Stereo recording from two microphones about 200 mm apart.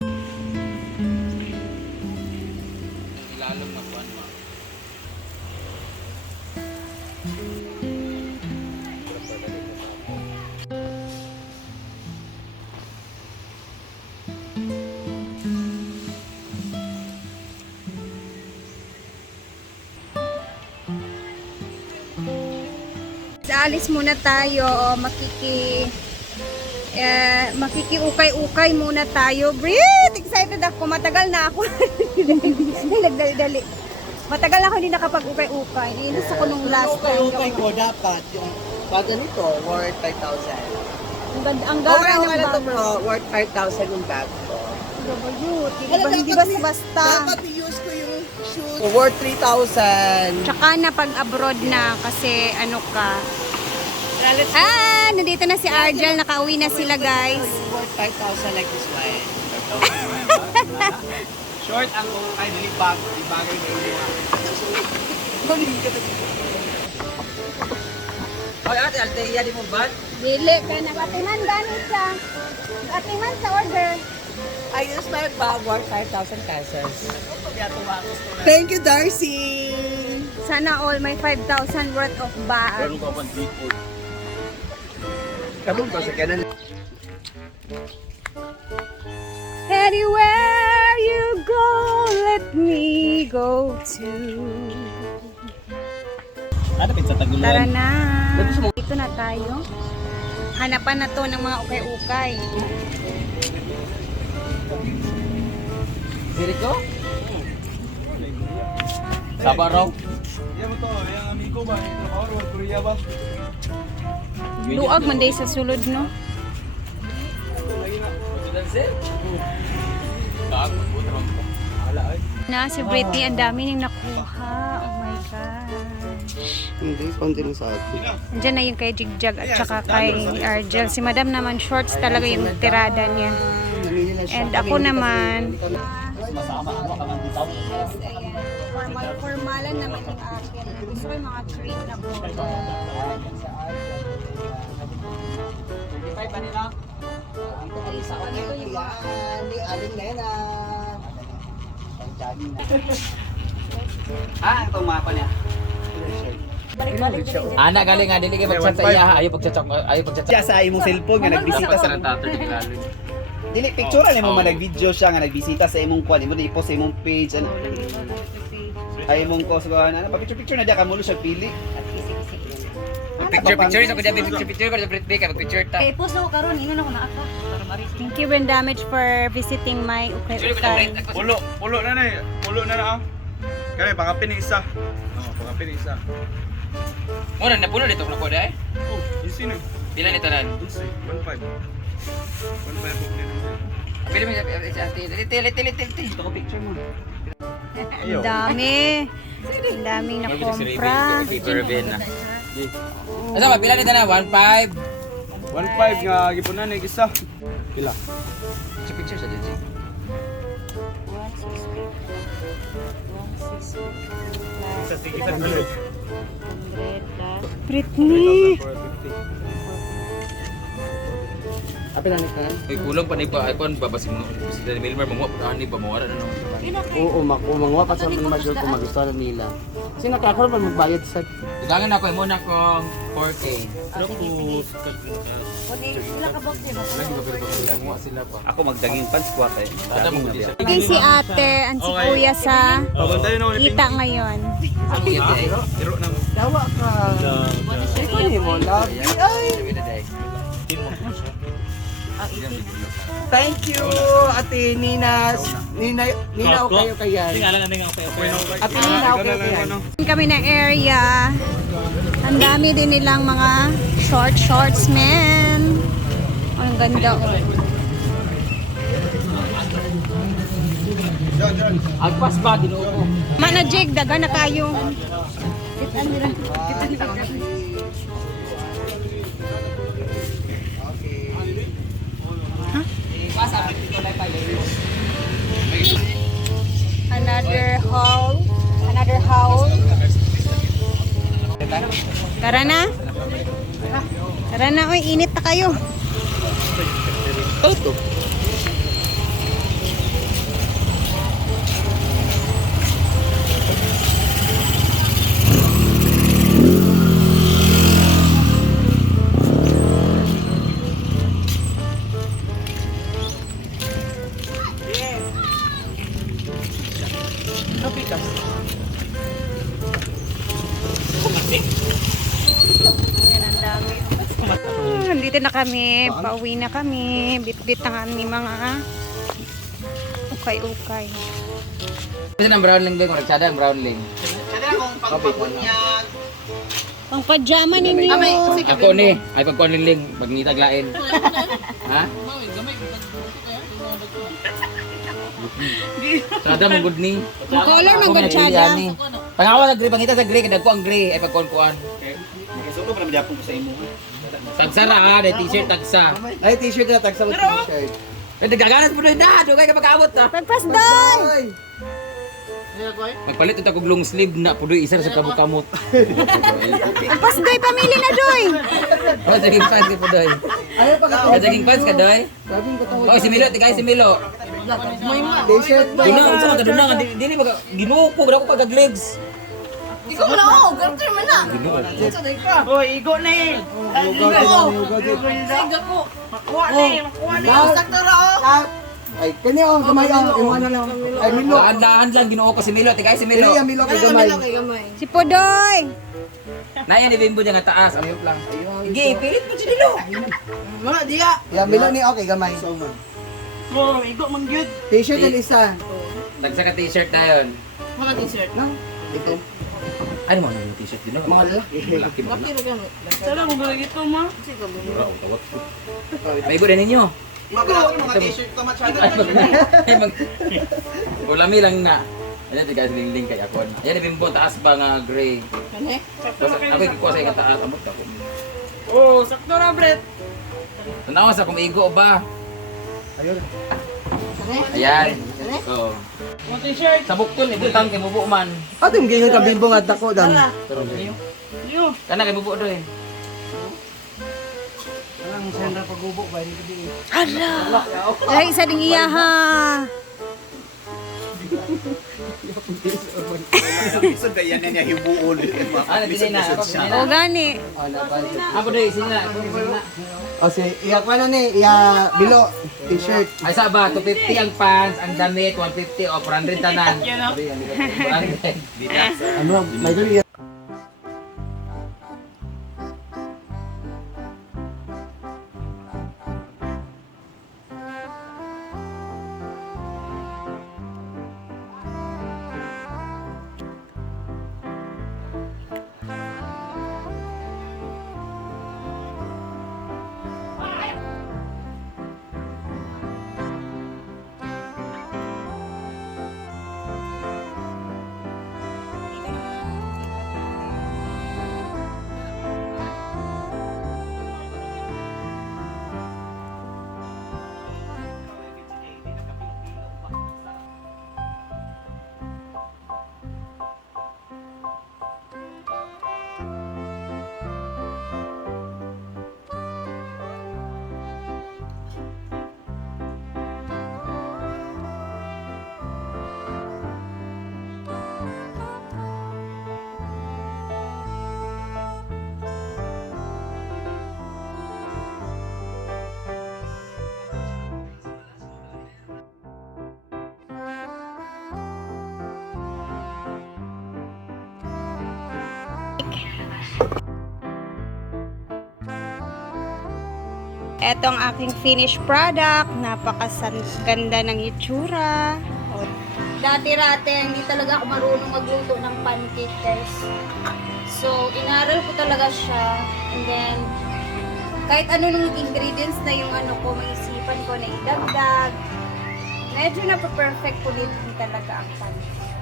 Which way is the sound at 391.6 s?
45° right (ahead or behind).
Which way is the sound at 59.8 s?
5° right (ahead or behind).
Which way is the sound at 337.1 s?
30° right (ahead or behind).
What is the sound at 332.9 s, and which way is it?
Speech, 30° right (ahead or behind).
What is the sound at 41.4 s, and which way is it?
Speech, 20° right (ahead or behind).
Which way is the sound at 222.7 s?
5° right (ahead or behind).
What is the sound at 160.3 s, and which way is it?
Speech, 40° left (ahead or behind).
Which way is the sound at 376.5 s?
40° right (ahead or behind).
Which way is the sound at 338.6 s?
55° right (ahead or behind).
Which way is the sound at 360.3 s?
10° left (ahead or behind).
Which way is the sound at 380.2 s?
20° right (ahead or behind).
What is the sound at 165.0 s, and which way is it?
Speech, 45° left (ahead or behind).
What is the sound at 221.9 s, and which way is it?
Speech, 40° left (ahead or behind).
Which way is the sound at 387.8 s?
20° right (ahead or behind).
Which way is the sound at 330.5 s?
15° right (ahead or behind).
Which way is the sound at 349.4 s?
20° right (ahead or behind).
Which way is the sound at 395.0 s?
Centre (ahead or behind).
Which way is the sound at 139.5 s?
15° right (ahead or behind).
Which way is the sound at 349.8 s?
30° right (ahead or behind).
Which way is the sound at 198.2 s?
5° left (ahead or behind).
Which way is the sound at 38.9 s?
25° left (ahead or behind).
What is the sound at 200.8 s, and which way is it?
Speech, 15° left (ahead or behind).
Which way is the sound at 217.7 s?
5° left (ahead or behind).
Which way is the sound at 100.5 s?
5° right (ahead or behind).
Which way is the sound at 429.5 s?
65° right (ahead or behind).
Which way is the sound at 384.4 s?
25° right (ahead or behind).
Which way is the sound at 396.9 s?
65° right (ahead or behind).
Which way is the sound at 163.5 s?
20° left (ahead or behind).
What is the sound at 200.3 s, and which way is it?
Speech, 35° left (ahead or behind).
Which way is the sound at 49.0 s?
Centre (ahead or behind).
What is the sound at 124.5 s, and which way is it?
Music, 10° right (ahead or behind).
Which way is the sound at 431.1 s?
45° right (ahead or behind).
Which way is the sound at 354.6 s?
55° right (ahead or behind).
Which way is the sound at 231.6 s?
20° right (ahead or behind).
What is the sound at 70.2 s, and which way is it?
Speech, 20° right (ahead or behind).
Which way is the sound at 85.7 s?
5° left (ahead or behind).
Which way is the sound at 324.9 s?
5° right (ahead or behind).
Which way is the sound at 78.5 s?
55° right (ahead or behind).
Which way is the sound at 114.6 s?
20° right (ahead or behind).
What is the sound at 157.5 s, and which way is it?
Speech, 25° right (ahead or behind).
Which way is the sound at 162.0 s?
15° right (ahead or behind).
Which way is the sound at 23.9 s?
10° right (ahead or behind).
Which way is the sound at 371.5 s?
45° right (ahead or behind).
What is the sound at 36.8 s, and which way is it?
Speech, 25° left (ahead or behind).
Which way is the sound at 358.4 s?
55° right (ahead or behind).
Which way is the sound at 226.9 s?
30° left (ahead or behind).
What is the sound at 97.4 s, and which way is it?
Speech, 10° right (ahead or behind).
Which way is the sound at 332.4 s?
45° right (ahead or behind).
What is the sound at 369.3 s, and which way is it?
A man's voice, 50° right (ahead or behind).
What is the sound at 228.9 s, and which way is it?
Speech, 30° left (ahead or behind).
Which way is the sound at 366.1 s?
30° right (ahead or behind).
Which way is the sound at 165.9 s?
20° left (ahead or behind).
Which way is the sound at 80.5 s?
10° right (ahead or behind).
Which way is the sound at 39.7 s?
5° left (ahead or behind).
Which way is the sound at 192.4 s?
10° right (ahead or behind).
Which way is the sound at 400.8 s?
15° right (ahead or behind).